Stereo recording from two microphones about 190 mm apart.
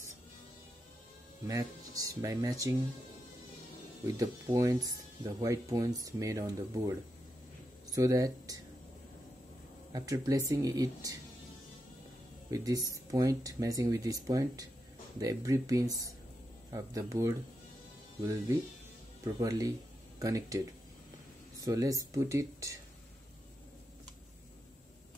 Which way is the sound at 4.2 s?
15° right (ahead or behind).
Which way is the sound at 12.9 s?
20° right (ahead or behind).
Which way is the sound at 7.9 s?
20° right (ahead or behind).